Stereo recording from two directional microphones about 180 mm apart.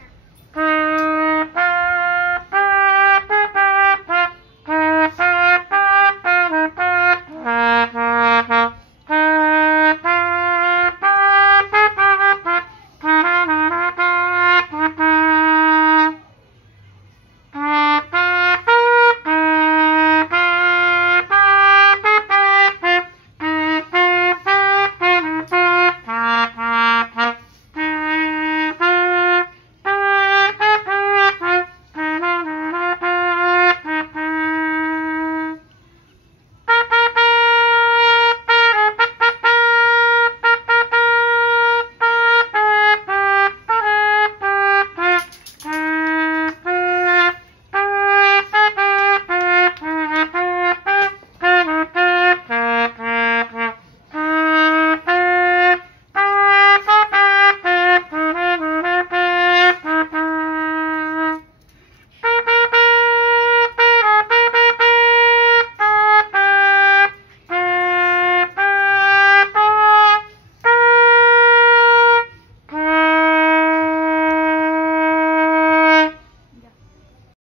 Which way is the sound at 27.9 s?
Centre (ahead or behind).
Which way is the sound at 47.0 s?
10° right (ahead or behind).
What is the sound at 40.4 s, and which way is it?
Trumpet, 5° left (ahead or behind).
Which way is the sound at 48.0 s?
5° left (ahead or behind).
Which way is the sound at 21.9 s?
Centre (ahead or behind).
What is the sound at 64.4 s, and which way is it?
Trumpet, 35° right (ahead or behind).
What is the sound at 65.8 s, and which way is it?
Trumpet, 5° right (ahead or behind).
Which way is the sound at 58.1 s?
5° right (ahead or behind).